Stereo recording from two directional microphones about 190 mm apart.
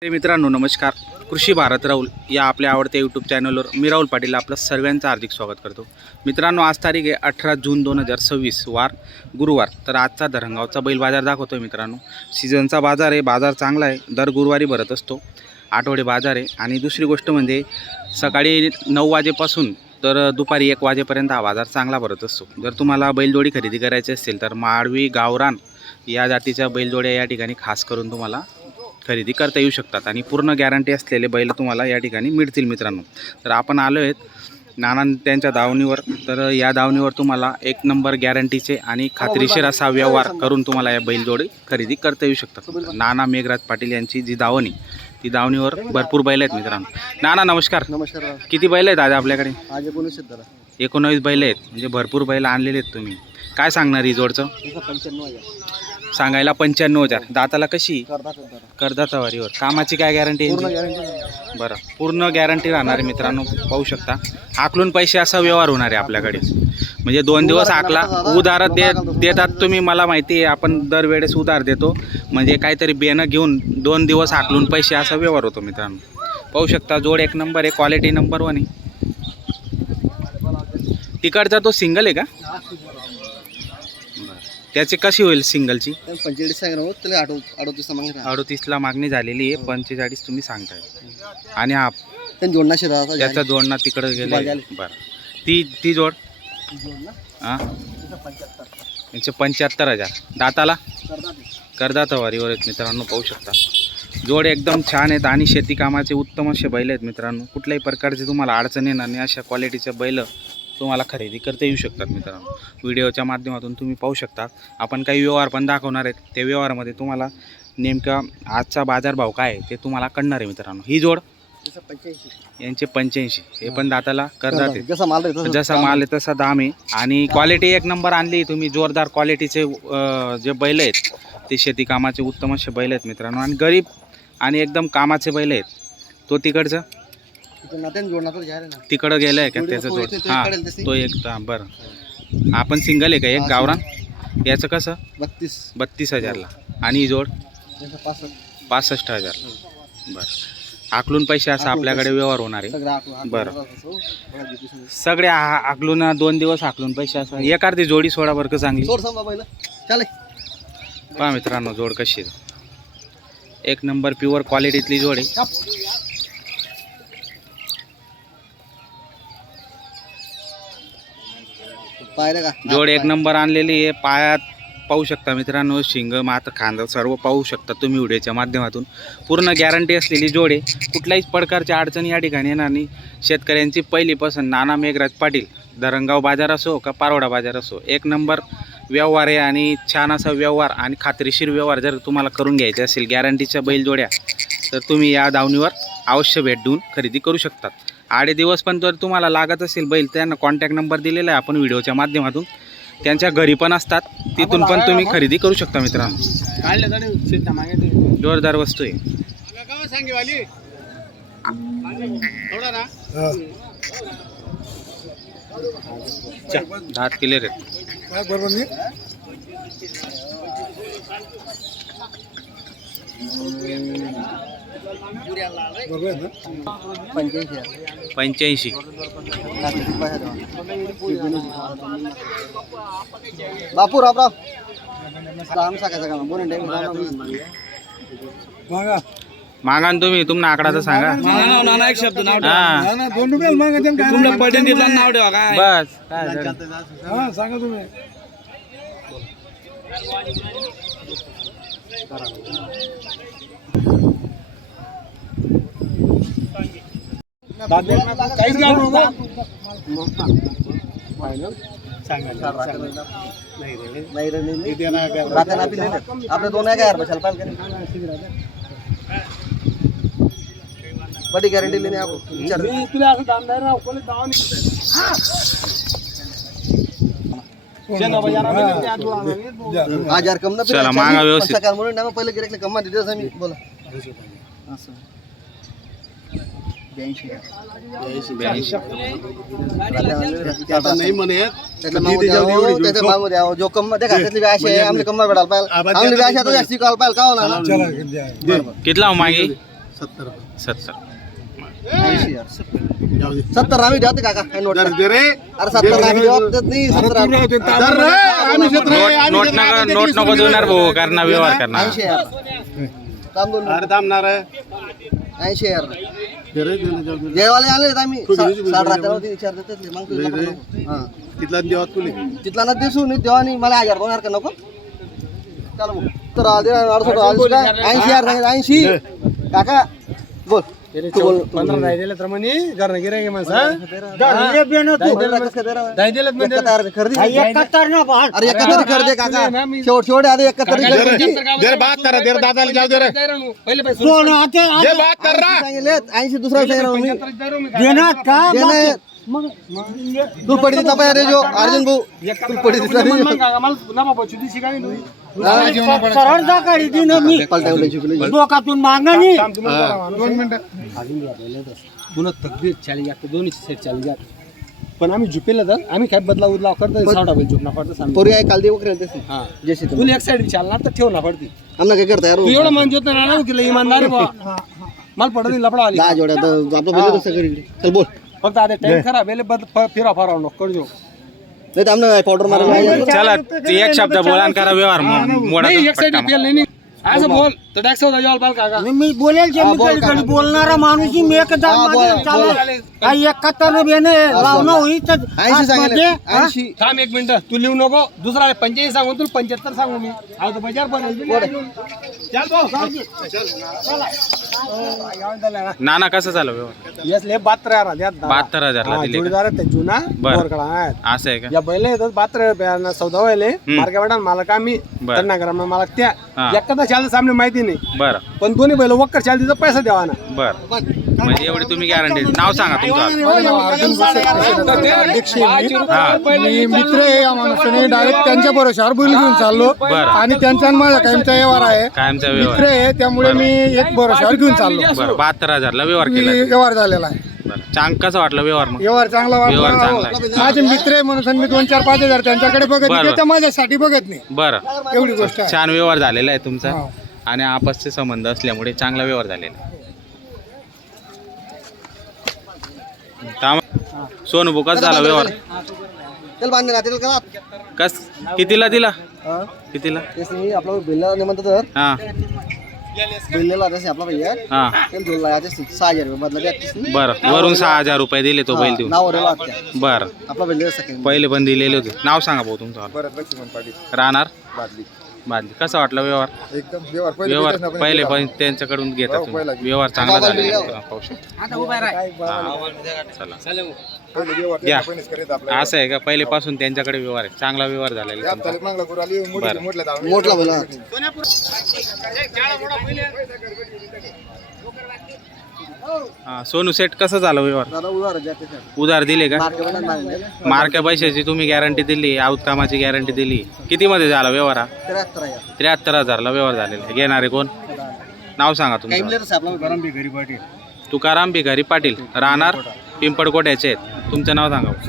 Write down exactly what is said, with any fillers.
मित्रांनो नमस्कार. कृषी भारत राहुल या आपल्या आवडत्या यूट्यूब चॅनलवर मी राहुल पाटील आपलं सर्वांचं हार्दिक स्वागत करतो. मित्रांनो आज तारीख आहे अठरा जून दोन हजार सव्वीस वार गुरुवार. तर आजचा धरणगावचा बैल बाजार दाखवतो आहे. मित्रांनो सीझनचा बाजार आहे, बाजार चांगला आहे, दर गुरुवारी भरत असतो, आठवडे बाजार आहे. आणि दुसरी गोष्ट म्हणजे सकाळी नऊ वाजेपासून तर दुपारी एक वाजेपर्यंत हा बाजार चांगला भरत असतो. जर तुम्हाला बैलजोडी खरेदी करायची असेल तर माळवी गावरान या जातीच्या बैलजोड्या या ठिकाणी खास करून तुम्हाला खरेदी करता येऊ शकतात आणि पूर्ण गॅरंटी असलेले बैल तुम्हाला या ठिकाणी मिळतील. मित्रांनो तर आपण आलो आहेत नाना त्यांच्या दावणीवर. तर या दावणीवर तुम्हाला एक नंबर गॅरंटीचे आणि खात्रीशीर असा व्यवहार करून तुम्हाला या बैलजोडी खरेदी करता येऊ शकतात. नाना मेघराज पाटील यांची जी दावणी ती दावणीवर भरपूर बैल आहेत. मित्रांनो नाना नमस्कार. नमस्कार. किती बैल आहेत आज आपल्याकडे? आज एकोणीस आहेत. एकोणवीस बैल आहेत म्हणजे भरपूर बैल आणलेले आहेत तुम्ही. काय सांगणार ही जोडचं? पंच्याण्णव हजार सांगायला. पंच्याण्णव हजार. दाताला कशी? करदातावारीवर. कामाची काय गॅरंटी? बरं पूर्ण गॅरंटी राहणार आहे. मित्रांनो पाहू शकता आकलून पैसे असा व्यवहार होणार आहे आपल्याकडे. म्हणजे दोन दिवस आकला उधार दे देतात तुम्ही. मला माहिती आहे आपण दरवेळेस उधार देतो, म्हणजे काहीतरी बेनं घेऊन दोन दिवस आकलून पैसे असा व्यवहार होतो. मित्रांनो पाहू शकता जोड एक नंबर आहे, क्वालिटी नंबर वन आहे. तिकडचा तो सिंगल आहे का? त्याची कशी होईल सिंगलची? पंचेचाळीस अडोतीसला मागणी झालेली आहे, पंचेचाळीस तुम्ही सांगताय. आणि हा जोडणा त्याचा जोडणा तिकडं गेला. बरं ती ती जोड हां त्यांचे पंच्याहत्तर हजार. दाताला करदातावारीवर आहेत. मित्रांनो पाहू शकता जोड एकदम छान आहेत आणि शेती कामाचे उत्तम असे बैल आहेत. मित्रांनो कुठल्याही प्रकारचे तुम्हाला अडचण येणार नाही अशा क्वालिटीचे बैल तुम्हाला खरेदी करता येऊ शकतात. मित्रांनो व्हिडिओच्या माध्यमातून तुम्ही पाहू शकता आपण काही व्यवहार पण दाखवणार आहेत. त्या व्यवहारामध्ये तुम्हाला नेमका आजचा बाजारभाव काय आहे ते तुम्हाला कळणार आहे. मित्रांनो ही जोड यांचे पंच्याऐंशी. हे पण दाताला करतात. जसा माल जसा माल आहे तसा दाम आहे आणि क्वालिटी एक नंबर आणली तुम्ही. जोरदार क्वालिटीचे जे बैल आहेत ते शेती कामाचे उत्तम असे बैल आहेत. मित्रांनो आणि गरीब आणि एकदम कामाचे बैल आहेत. तो तिकडचं तिकडं गेलं आहे का त्याचं जोड? हां तो एक. बरं आपण सिंगल आहे का? एक गावरान. याचं कसं? बत्तीस बत्तीस हजारला. आणि जोड पासष्ट हजार. बरं आकलून पैसे असा आपल्याकडे व्यवहार होणार आहे. बरं सगळे आकलून दोन दिवस आकलून पैसे असं. एक अर्धी जोडी सोडा बरं का चांगली. पहा मित्रांनो जोड कशी एक नंबर प्युअर क्वालिटीतली जोड आहे. जोड एक नंबर आणलेली आहे. पायात पाहू शकता मित्रांनो शिंग मात खांदा सर्व पाहू शकता तुम्ही व्हिडिओच्या माध्यमातून. पूर्ण गॅरंटी असलेली जोड आहे. कुठल्याही प्रकारच्या अडचणी या ठिकाणी येणार नाही. शेतकऱ्यांची पहिली पसंत नाना मेघराज पाटील. धरणगाव बाजार असो का पारोडा बाजार असो एक नंबर व्यवहार आहे आणि छान असा व्यवहार आणि खात्रीशीर व्यवहार जर तुम्हाला करून घ्यायचे असेल गॅरंटीच्या बैलजोड्या तर तुम्ही या दावणीवर अवश्य भेट देऊन खरेदी करू शकतात. आडे दिवस पण जर तुम्हाला लागत असेल बैल त्यांना कॉन्टॅक्ट नंबर दिलेला आहे आपण व्हिडिओच्या माध्यमातून. त्यांच्या घरी पण असतात, तिथून पण तुम्ही खरेदी करू शकता. मित्रांनो जोरदार वस्तू आहे. दात क्लिअर आहेत. पंच्याऐंशी बापू राव मागा तुम्ही तुमना आकडा तर सांगा. एक शब्द नाव ठेवा काय बस सांगा तुम्ही. आपल्या दोन बड़ी गारंटी लेने आपको हजार कम ना पहिले गिरायकले कम मा दिले आम्ही बोला असं ब्याऐंशी ब्याऐंशी आता नाही म्हणत त्याच्या मागू द्या जो कम मध्ये घातली असे आम्ही कम भेटायला पाहिजे आम्ही व्याशात जास्ती कॉल पाहिजे का होणार कितला मागे सत्तर सत्तर सत्तर आम्ही देत काका नोट दे रे अरे सत्तर आम्ही देत नाही सत्तर आम्ही नोट नका नोट नको देणार भाऊ करणार व्यवहार करणार ऐंशी हजार काम दोन अरे थांबणार ऐंशी हजार दे रे देवाले आले आम्ही साठ रात्यावरती विचार देतात मग तुला हां तिथला देवात तुले तिथला ना देसू नाही देवानी मला हजार दोन हजार का नको चला मग तर आले अडसठ आले ऐंशी हजार सांगितलं ऐंशी काका बोल पंधरा नाही दिले तर म्हणे घर गिराय माणसा दे बेनो तू नाही दिले म्हणजे खरेदी एकाहत्तर ना अरे एकाहत्तर कर दे काका शेवट शेवट आले एकाहत्तर कर दे बात कर दे दादाला जाऊ दे रे पहिले पैसे कोण आते दे बात कर रा सांगितले ऐंशी दुसरा सांगितलं मी देणार का मग तू पडी देता पाय रे जो अर्जुन भाऊ तू पडी देता रे मला नफा बचती शिकावी तुम्ही सरळ जा काढी दिन मी पलटावले चुकले डोकातून मागणी दोन मिनिट अजून वाढले दस पुन्हा तकदीर चाली जात दोन्ही सेट चाली जात पण आम्ही झुपेला तर आम्ही काय बदला उदला करतो सावडा बेल झुपना पडतो सांग पोरी आहे काल देव करेल तसे हां जैसे तू एक साइड चालणार तर ठेवना पडती आम्हाला काय करता यार तू एवढं मान जोत ना ना की इमानदारी बा माल पडत लपडा आली दहा जोड्या तर आपलं बोलतो तसं करी चल बोल फक्त आता टाइम खराब आहे बद फिरा फराव नको करजो नाही तर आमने पावडर मारला चला एक शब्द बोलान करा व्यवहार मोडा नाही एक साइड पेल नाही असं बोल तर टॅक्स होता याल पाल काका मी बोलेल जे मी कधी बोलणारा माणूस मी एक जाम चालू काय एकाहत्तर बेने लावणं होई तर ऐंशी सांगितले ऐंशी थांब एक मिनिट तू लिहू नको दुसरा पंच्याऐंशी सांगू तुला पंच्याहत्तर सांगू मी आता बाजार पण चल भाऊ चल नाना कसं झालं व्यवहार यस ले बहात्तर हजार द्या बहात्तर हजार ला दिले जोडीदार ते जुना बोरकडा आहे असं आहे का या बैल येतात बहात्तर रुपयाला सौदा व्हायले मार्केटला मला कामी त्यांना करा मला त्या एखादा चालू सामने माहिती नाही बरं पण दोन्ही बैल वक्कर चाल तिचा पैसा द्यावा ना बरं म्हणजे एवढी तुम्ही गॅरंटी नाव सांगा तुमचं मी मित्र आहे या माणसाने डायरेक्ट त्यांच्या भरोशावर बैल घेऊन चाललो आणि त्यांचा माझा कायमचा व्यवहार आहे कायमचा व्यवहार मित्र आहे त्यामुळे मी एक भरोशावर घेऊन चाललो बरं बहात्तर हजार ला व्यवहार केला व्यवहार झालेला आहे चांग कसं वाटलं व्यवहार व्यवहार चांगला वाटला माझे मित्र आहे म्हणून मी दोन चार पाच हजार त्यांच्याकडे बघत नाही त्या माझ्यासाठी बघत नाही बरं एवढी गोष्ट छान व्यवहार झालेला आहे तुमचा आणि आपसचे संबंध असल्यामुळे चांगला व्यवहार झालेला सोनू भाऊ कसं झाला व्यवहार कस कितीला दिला कितीला आपला बिल्ला म्हणतात तर हा बिल्लेला तसे आपला भैया हां ते दोन लाख सहा हजार रुपये बदला द्या बरं वरून सहा हजार रुपये दिले तो बैल देऊन नाव रे लागते बरं आपला बिल्ले सके पहिले पण दिलेले होते नाव सांगा भाऊ तुमचं बरं लक्ष्मण पाटील राहणार बादली बादली कसा वाटला व्यवहार एकदम व्यवहार व्यवहार पहिले पण त्यांच्याकडून घेता तुम्ही व्यवहार चांगला झालेला पाहू शकता आता उभा राहा चला चला असं आहे का पहिले पासून त्यांच्याकडे व्यवहार आहे चांगला व्यवहार झालेला मोठला बोला हा सोनू सेट कसं झालं व्यवहार उधार दिले का मार्क्या पैशाची तुम्ही गॅरंटी दिली आउटकामाची गॅरंटी दिली किती मध्ये झाला व्यवहार हा त्र्याहत्तर हजारला व्यवहार झालेला घेणारे कोण नाव सांगा तुमचं तुकाराम भिकारी पाटील राहणार पिंपळकोट्याचे आहेत तुमचं नाव सांगा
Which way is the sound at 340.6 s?
60° left (ahead or behind).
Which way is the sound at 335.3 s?
Centre (ahead or behind).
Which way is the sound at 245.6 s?
15° left (ahead or behind).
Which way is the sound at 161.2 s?
Centre (ahead or behind).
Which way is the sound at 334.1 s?
40° left (ahead or behind).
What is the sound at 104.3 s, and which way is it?
Speech, centre (ahead or behind).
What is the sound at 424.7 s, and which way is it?
Speech, 30° right (ahead or behind).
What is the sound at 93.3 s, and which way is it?
Speech, centre (ahead or behind).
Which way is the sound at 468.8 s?
30° left (ahead or behind).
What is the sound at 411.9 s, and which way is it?
Speech, 10° left (ahead or behind).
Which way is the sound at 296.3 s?
15° left (ahead or behind).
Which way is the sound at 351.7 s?
Centre (ahead or behind).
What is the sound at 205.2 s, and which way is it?
Speech, centre (ahead or behind).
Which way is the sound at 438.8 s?
30° left (ahead or behind).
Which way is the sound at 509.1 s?
65° left (ahead or behind).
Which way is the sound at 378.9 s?
50° left (ahead or behind).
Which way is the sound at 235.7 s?
Centre (ahead or behind).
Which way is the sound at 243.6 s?
60° left (ahead or behind).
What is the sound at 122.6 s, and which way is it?
Speech, centre (ahead or behind).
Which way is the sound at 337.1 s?
45° left (ahead or behind).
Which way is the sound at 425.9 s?
5° right (ahead or behind).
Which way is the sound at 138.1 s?
65° left (ahead or behind).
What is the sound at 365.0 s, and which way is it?
Speech, 35° left (ahead or behind).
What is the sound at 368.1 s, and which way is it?
Speech, 40° right (ahead or behind).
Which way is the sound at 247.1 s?
50° left (ahead or behind).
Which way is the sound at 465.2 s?
35° left (ahead or behind).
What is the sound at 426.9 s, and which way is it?
A man's voice, 35° left (ahead or behind).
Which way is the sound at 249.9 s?
45° left (ahead or behind).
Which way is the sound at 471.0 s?
10° right (ahead or behind).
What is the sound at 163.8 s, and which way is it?
Speech, centre (ahead or behind).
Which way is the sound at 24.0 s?
5° left (ahead or behind).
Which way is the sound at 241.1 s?
50° left (ahead or behind).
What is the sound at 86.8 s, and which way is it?
Speech, 60° left (ahead or behind).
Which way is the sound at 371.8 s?
45° right (ahead or behind).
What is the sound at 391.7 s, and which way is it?
Speech, 70° left (ahead or behind).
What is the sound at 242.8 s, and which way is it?
Speech, 60° left (ahead or behind).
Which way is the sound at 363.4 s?
45° left (ahead or behind).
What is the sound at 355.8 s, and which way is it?
Speech, 70° left (ahead or behind).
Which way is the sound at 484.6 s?
10° left (ahead or behind).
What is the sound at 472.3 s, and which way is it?
Speech, 5° right (ahead or behind).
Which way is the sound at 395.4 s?
70° left (ahead or behind).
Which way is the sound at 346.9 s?
50° left (ahead or behind).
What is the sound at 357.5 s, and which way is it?
A man's voice, 5° right (ahead or behind).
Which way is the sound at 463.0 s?
35° left (ahead or behind).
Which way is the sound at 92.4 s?
65° left (ahead or behind).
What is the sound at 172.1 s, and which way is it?
Speech, 75° left (ahead or behind).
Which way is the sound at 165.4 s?
50° left (ahead or behind).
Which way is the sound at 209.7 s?
50° left (ahead or behind).